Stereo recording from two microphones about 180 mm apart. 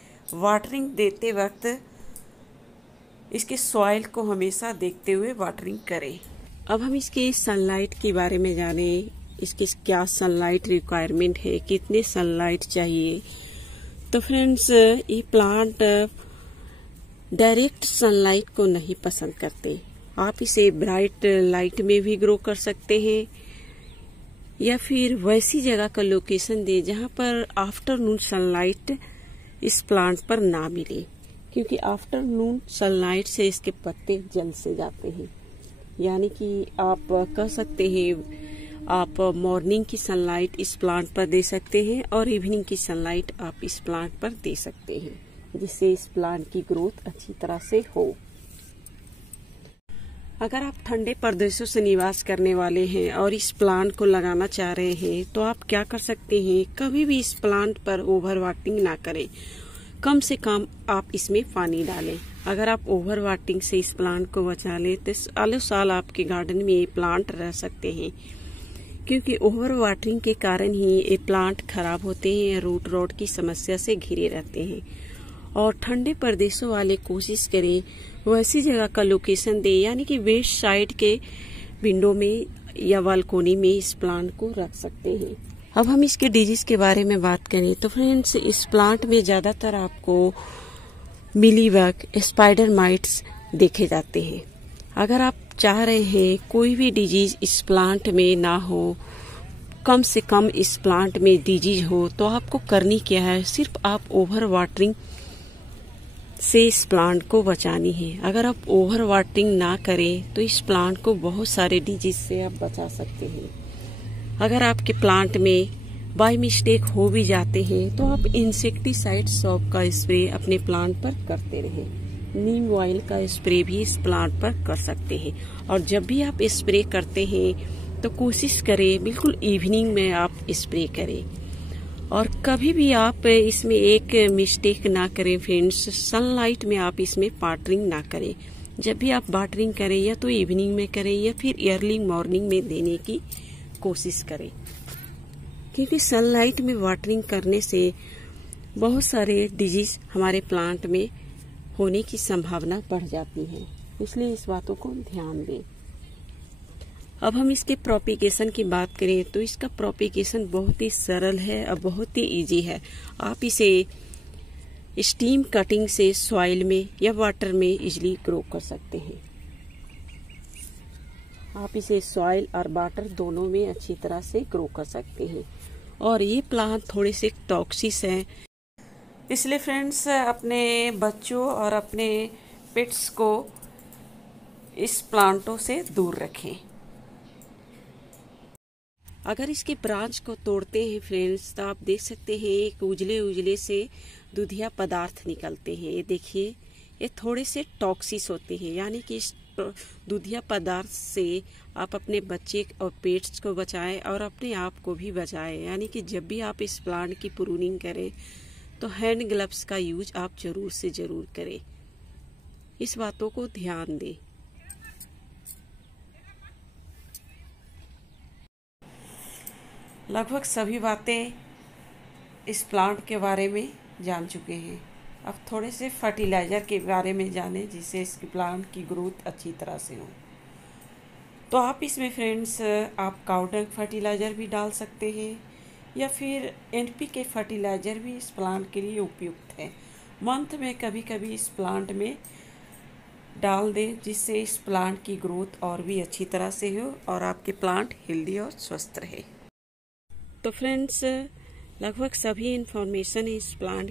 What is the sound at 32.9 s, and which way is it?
A woman's voice, 5° right (ahead or behind).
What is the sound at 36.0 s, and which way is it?
Speech, 35° right (ahead or behind).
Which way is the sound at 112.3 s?
35° right (ahead or behind).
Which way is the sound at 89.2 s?
40° left (ahead or behind).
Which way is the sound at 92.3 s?
25° left (ahead or behind).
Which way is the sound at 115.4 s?
Centre (ahead or behind).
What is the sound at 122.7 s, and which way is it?
Speech, 30° right (ahead or behind).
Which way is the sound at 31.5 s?
35° right (ahead or behind).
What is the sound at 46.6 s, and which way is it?
Speech, 25° right (ahead or behind).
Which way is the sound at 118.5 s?
Centre (ahead or behind).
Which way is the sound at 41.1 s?
10° left (ahead or behind).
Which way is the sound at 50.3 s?
5° left (ahead or behind).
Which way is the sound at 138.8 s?
5° left (ahead or behind).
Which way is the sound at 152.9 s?
30° right (ahead or behind).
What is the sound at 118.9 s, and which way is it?
Speech, 20° left (ahead or behind).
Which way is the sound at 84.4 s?
30° right (ahead or behind).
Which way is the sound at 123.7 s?
10° left (ahead or behind).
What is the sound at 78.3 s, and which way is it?
A woman's voice, 15° left (ahead or behind).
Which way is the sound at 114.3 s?
Centre (ahead or behind).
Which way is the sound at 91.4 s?
15° left (ahead or behind).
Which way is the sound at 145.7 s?
15° left (ahead or behind).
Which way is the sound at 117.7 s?
25° right (ahead or behind).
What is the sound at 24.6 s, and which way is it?
A woman's voice, 10° left (ahead or behind).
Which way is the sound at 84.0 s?
15° right (ahead or behind).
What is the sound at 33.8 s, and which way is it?
A woman's voice, 25° right (ahead or behind).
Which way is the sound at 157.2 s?
5° left (ahead or behind).